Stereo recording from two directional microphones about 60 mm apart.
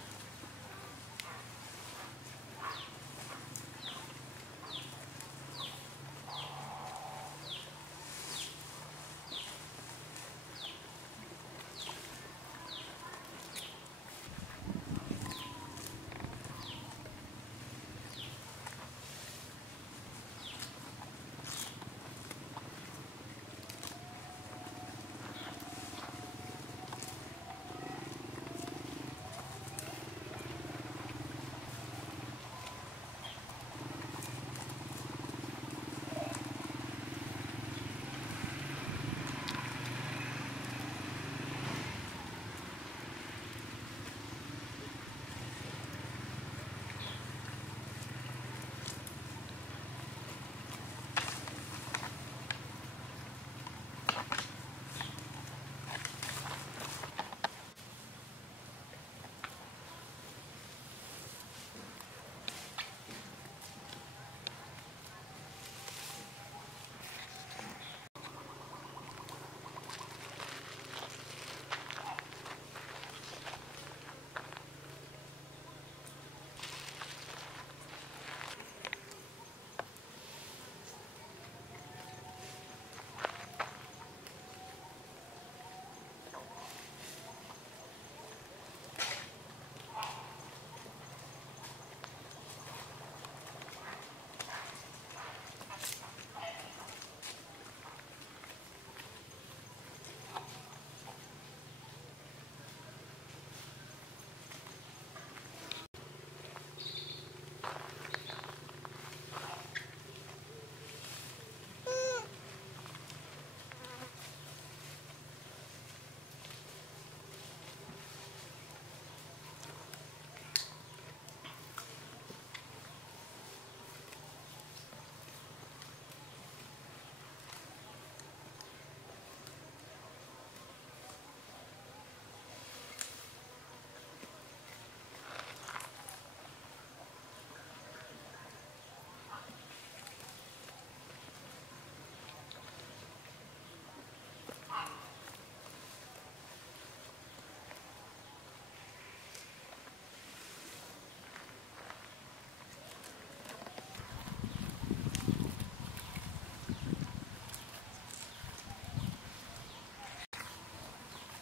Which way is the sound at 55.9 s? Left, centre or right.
Left.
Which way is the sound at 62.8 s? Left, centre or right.
Right.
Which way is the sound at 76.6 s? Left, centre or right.
Centre.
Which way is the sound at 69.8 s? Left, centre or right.
Centre.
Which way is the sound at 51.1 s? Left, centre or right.
Left.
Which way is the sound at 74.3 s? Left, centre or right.
Centre.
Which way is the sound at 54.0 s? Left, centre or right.
Left.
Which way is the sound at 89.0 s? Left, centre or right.
Left.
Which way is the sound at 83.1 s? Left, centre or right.
Centre.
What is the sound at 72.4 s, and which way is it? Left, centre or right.
Run, centre.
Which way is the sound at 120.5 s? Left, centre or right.
Left.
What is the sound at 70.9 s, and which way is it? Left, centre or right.
Walk, centre.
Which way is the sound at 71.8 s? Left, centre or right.
Centre.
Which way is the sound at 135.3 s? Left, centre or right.
Centre.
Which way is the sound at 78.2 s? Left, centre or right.
Centre.